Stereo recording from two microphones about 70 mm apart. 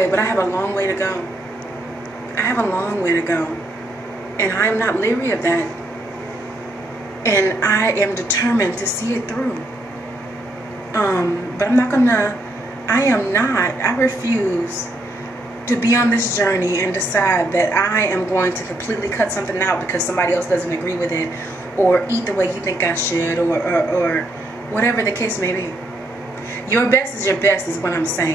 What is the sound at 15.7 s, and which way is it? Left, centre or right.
A woman's voice, left.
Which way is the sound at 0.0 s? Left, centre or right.
Left.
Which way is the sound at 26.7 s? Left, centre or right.
Left.